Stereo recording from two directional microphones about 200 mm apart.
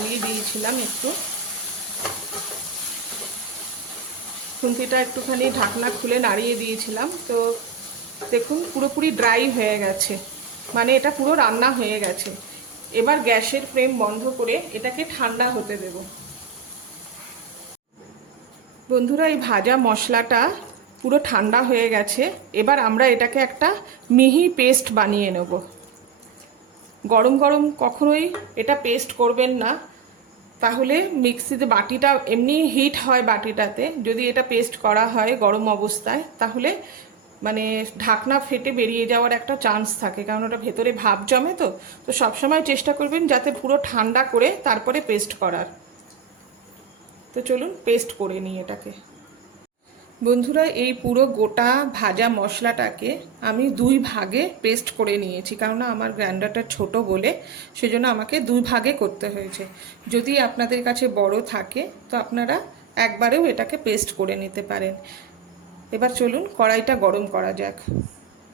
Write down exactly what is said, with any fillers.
দিয়ে দিয়েছিলাম একটু। খুন্তিটা একটুখানি ঢাকনা খুলে নাড়িয়ে দিয়েছিলাম, তো দেখুন পুরোপুরি ড্রাই হয়ে গেছে, মানে এটা পুরো রান্না হয়ে গেছে। এবার গ্যাসের ফ্লেম বন্ধ করে এটাকে ঠান্ডা হতে দেব। বন্ধুরা, এই ভাজা মশলাটা পুরো ঠান্ডা হয়ে গেছে। এবার আমরা এটাকে একটা মিহি পেস্ট বানিয়ে নেব। গরম গরম কখনোই এটা পেস্ট করবেন না, তাহলে মিক্সিতে বাটিটা এমনি হিট হয় বাটিটাতে, যদি এটা পেস্ট করা হয় গরম অবস্থায় তাহলে মানে ঢাকনা ফেটে বেরিয়ে যাওয়ার একটা চান্স থাকে, কারণ ওটা ভেতরে ভাপ জমে। তো তো সবসময় চেষ্টা করবেন যাতে পুরো ঠান্ডা করে তারপরে পেস্ট করার। তো চলুন পেস্ট করে নিই এটাকে। বন্ধুরা, এই পুরো গোটা ভাজা মশলাটাকে আমি দুই ভাগে পেস্ট করে নিয়েছি, কারণ আমার গ্রাইন্ডারটা ছোট বলে সেজন্য আমাকে দুই ভাগে করতে হয়েছে। যদি আপনাদের কাছে বড় থাকে তো আপনারা একবারেও এটাকে পেস্ট করে নিতে পারেন। এবার চলুন কড়াইটা গরম করা যাক।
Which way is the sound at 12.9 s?
50° right (ahead or behind).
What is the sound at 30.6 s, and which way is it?
Speech, 45° right (ahead or behind).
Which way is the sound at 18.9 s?
55° right (ahead or behind).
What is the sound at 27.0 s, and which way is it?
Speech, 45° right (ahead or behind).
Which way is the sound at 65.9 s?
45° right (ahead or behind).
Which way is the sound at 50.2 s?
45° right (ahead or behind).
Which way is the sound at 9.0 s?
50° right (ahead or behind).